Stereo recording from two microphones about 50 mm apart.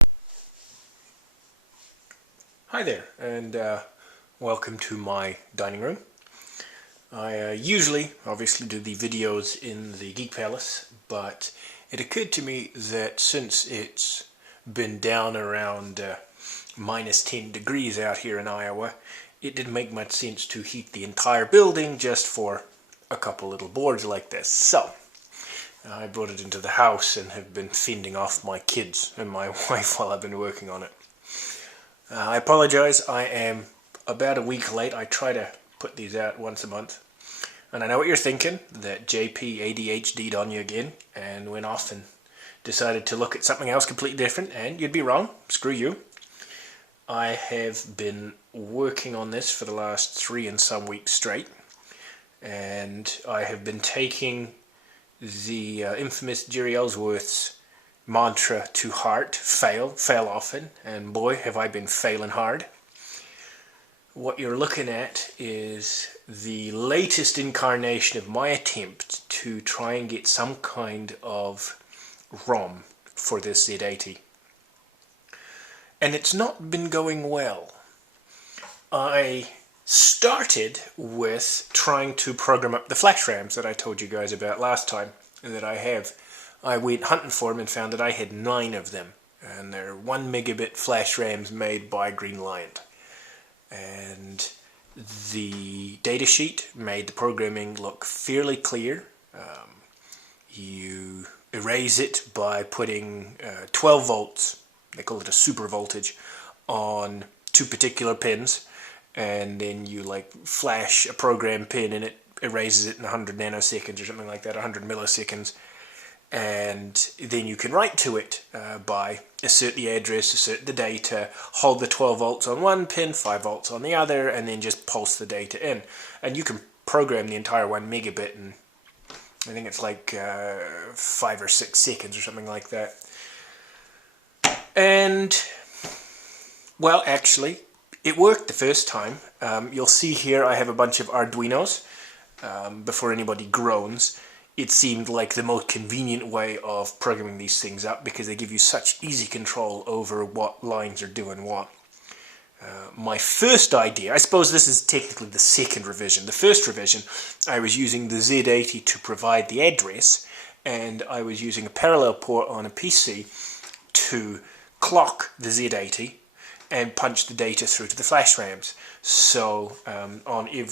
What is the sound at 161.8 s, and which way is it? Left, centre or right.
Speech, right.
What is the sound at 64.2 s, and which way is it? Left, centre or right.
Speech, right.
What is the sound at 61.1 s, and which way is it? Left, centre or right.
Speech, right.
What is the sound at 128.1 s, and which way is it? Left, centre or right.
Speech, right.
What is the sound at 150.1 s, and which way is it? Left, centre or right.
Speech, right.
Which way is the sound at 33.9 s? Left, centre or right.
Right.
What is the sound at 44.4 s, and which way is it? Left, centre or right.
Speech, right.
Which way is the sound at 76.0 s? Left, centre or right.
Right.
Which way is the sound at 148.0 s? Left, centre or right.
Right.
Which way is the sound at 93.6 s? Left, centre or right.
Right.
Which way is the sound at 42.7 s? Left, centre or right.
Right.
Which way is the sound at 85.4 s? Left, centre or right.
Right.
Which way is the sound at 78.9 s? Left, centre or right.
Right.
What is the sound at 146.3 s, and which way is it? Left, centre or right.
Speech, right.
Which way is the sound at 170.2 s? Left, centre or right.
Right.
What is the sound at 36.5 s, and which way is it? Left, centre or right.
Speech, right.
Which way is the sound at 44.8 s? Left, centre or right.
Right.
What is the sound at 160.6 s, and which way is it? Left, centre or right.
Speech, right.